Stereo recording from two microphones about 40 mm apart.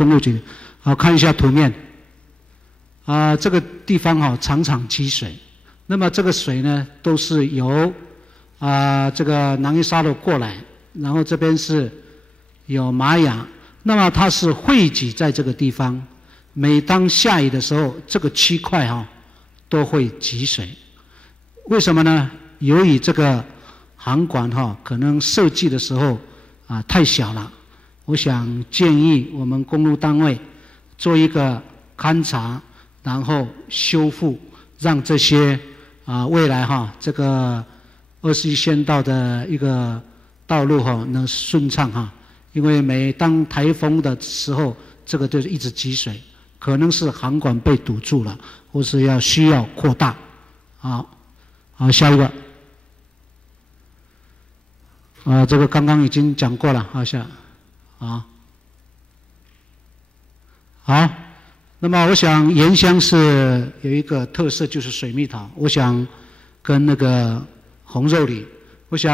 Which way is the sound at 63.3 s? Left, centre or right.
Centre.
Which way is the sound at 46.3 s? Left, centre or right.
Left.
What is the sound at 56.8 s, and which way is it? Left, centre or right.
A man's voice, left.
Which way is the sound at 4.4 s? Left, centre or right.
Centre.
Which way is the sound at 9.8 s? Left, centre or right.
Left.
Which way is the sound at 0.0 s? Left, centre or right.
Left.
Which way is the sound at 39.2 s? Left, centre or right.
Left.